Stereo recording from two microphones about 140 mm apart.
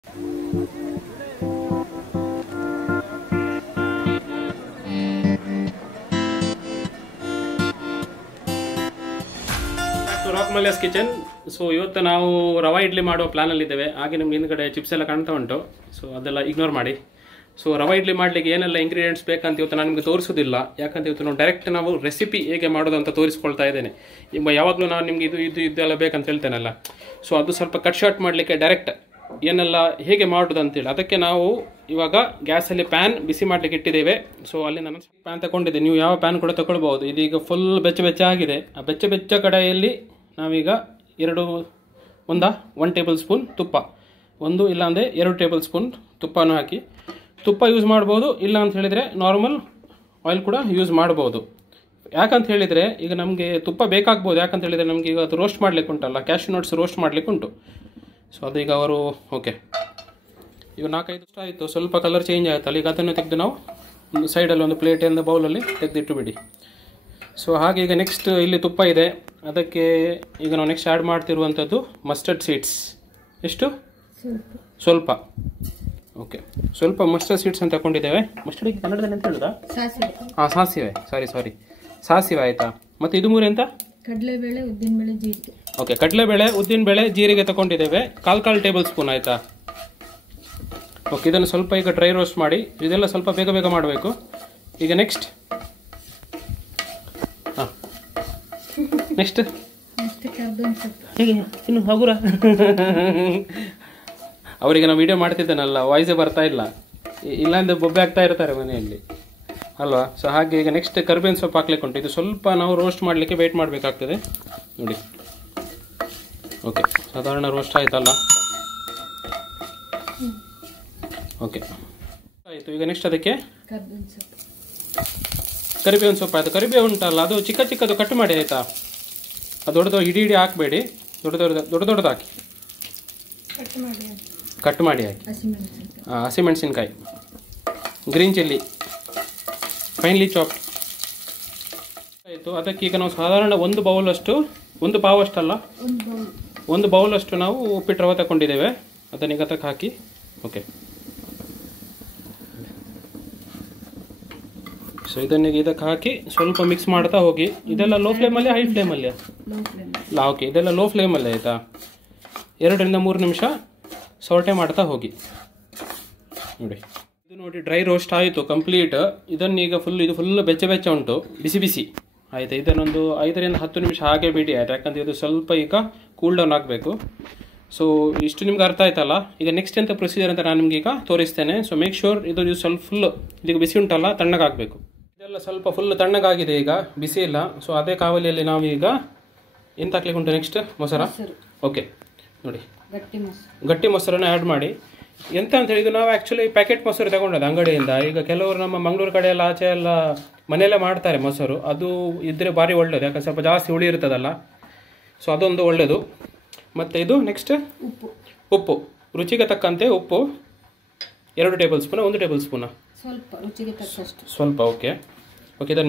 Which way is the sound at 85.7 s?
Centre (ahead or behind).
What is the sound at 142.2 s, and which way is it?
Speech, 5° right (ahead or behind).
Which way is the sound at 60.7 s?
5° right (ahead or behind).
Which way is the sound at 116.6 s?
Centre (ahead or behind).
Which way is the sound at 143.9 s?
Centre (ahead or behind).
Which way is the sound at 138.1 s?
Centre (ahead or behind).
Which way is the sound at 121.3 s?
5° left (ahead or behind).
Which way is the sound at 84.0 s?
90° right.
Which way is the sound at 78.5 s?
20° right (ahead or behind).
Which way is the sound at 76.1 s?
5° right (ahead or behind).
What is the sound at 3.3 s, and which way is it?
Music, centre (ahead or behind).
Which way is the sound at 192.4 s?
Centre (ahead or behind).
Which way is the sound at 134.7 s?
Centre (ahead or behind).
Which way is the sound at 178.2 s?
5° right (ahead or behind).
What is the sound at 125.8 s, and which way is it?
Speech, centre (ahead or behind).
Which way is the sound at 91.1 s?
Centre (ahead or behind).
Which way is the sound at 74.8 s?
5° right (ahead or behind).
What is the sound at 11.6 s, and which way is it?
Speech, centre (ahead or behind).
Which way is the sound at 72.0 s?
5° right (ahead or behind).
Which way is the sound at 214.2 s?
10° left (ahead or behind).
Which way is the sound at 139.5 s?
Centre (ahead or behind).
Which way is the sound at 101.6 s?
20° right (ahead or behind).